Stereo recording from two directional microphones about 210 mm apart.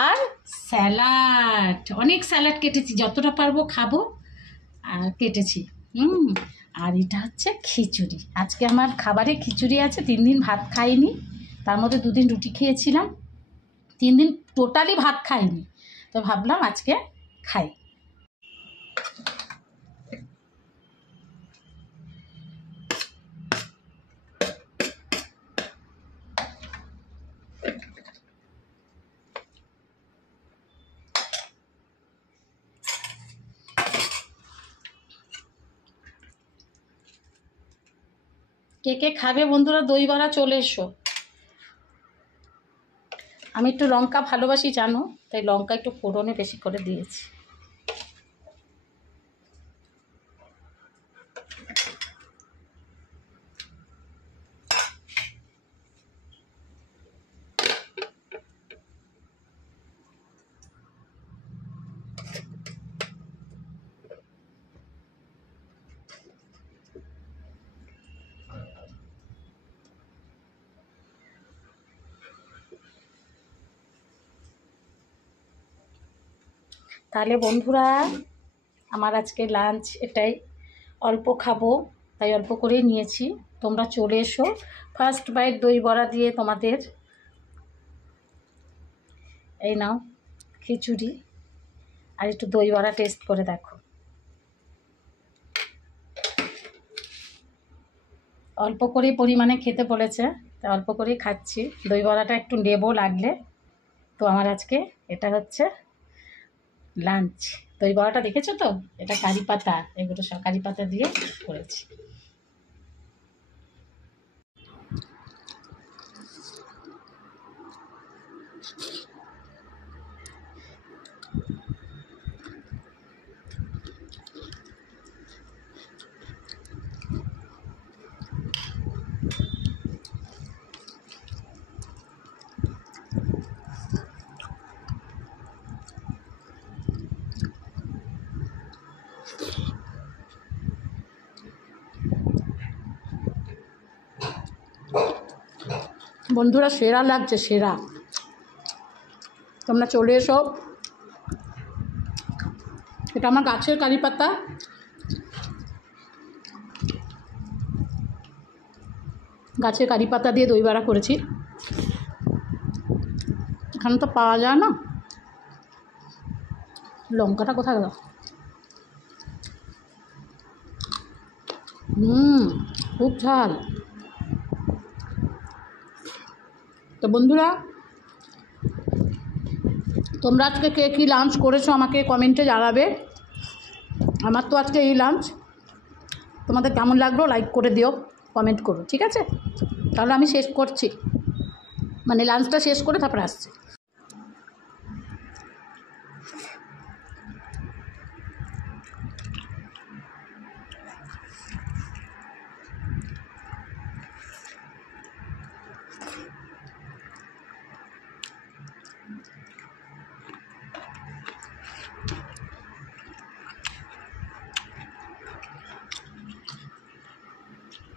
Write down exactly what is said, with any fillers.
আর salad, অনেক salad কেটেছি, যতটা পারবো খাবো আর কেটেছি। হুম আর এটা হচ্ছে খিচুড়ি। আজকে আমার খাবারে খিচুড়ি আছে। তিন দিন ভাত খাইনি, তার মধ্যে দুদিন রুটি খেয়েছিলাম, তিন দিন টোটালি ভাত খাইনি, তো ভাবলাম আজকে খাই। কে কে খাবে বন্ধুরা দই বড়া চলে এসো। আমি একটু লঙ্কা ভালোবাসি জানো, তাই লঙ্কা একটু ফোড়নে বেশি করে দিয়েছি। তাহলে বন্ধুরা আমার আজকে লাঞ্চ এটাই, অল্প খাবো তাই অল্প করেই নিয়েছি। তোমরা চলে এসো, ফার্স্ট বাইট দই বড়া দিয়ে তোমাদের এই নাও খিচুড়ি, আর একটু দই বড়া টেস্ট করে দেখো। অল্প করে পরিমাণে খেতে বলেছে, তাই অল্প করেই খাচ্ছি। দই বড়াটা একটু নেবো লাগলে। তো আমার আজকে এটা হচ্ছে লাঞ্চ। দই বড়াটা দেখেছো তো, এটা কারি পাতা, এগুলো সব কারি পাতা দিয়ে করেছি। বন্ধুরা সেরা লাগছে, সেরা। তোমরা চলে এসো। এটা আমার গাছের কারি পাতা, গাছের কারি পাতা দিয়ে দই বড়া করেছি। এখানে তো পাওয়া যায় না। লঙ্কাটা কোথায় গেল? হুম খুব ঝাল। তো বন্ধুরা তোমরা আজকে কে কী লাঞ্চ করেছো আমাকে কমেন্টে জানাবে। আমার তো আজকে এই লাঞ্চ। তোমাদের কেমন লাগলো লাইক করে দিও, কমেন্ট করো, ঠিক আছে? তাহলে আমি শেষ করছি, মানে লাঞ্চটা শেষ করে তারপরে আসছি।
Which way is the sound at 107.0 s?
10° left (ahead or behind).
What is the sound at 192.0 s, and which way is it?
A woman's voice, 15° left (ahead or behind).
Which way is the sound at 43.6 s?
10° left (ahead or behind).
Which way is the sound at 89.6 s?
10° left (ahead or behind).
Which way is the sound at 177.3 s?
15° left (ahead or behind).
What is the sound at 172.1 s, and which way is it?
A woman's voice, 10° left (ahead or behind).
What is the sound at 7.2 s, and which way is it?
A woman's voice, 15° left (ahead or behind).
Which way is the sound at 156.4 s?
15° left (ahead or behind).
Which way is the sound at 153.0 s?
10° left (ahead or behind).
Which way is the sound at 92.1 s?
10° left (ahead or behind).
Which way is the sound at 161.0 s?
20° right (ahead or behind).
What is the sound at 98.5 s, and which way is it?
Speech, 20° left (ahead or behind).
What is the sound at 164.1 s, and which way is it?
A woman's voice, 10° left (ahead or behind).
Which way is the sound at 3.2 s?
25° left (ahead or behind).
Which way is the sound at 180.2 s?
15° left (ahead or behind).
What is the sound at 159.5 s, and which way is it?
A woman's voice, 10° left (ahead or behind).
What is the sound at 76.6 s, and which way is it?
A woman's voice, 10° left (ahead or behind).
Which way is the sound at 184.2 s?
15° left (ahead or behind).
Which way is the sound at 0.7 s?
25° left (ahead or behind).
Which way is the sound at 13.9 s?
5° left (ahead or behind).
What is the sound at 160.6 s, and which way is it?
A woman's voice, centre (ahead or behind).